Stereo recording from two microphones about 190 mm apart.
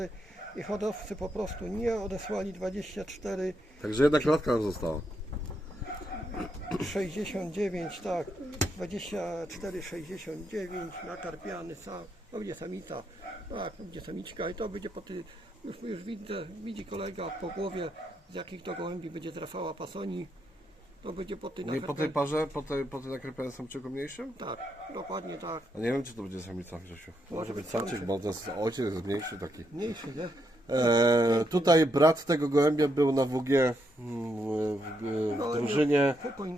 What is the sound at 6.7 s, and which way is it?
Speech, centre (ahead or behind).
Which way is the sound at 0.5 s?
Centre (ahead or behind).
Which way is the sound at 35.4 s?
20° right (ahead or behind).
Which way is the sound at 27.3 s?
15° right (ahead or behind).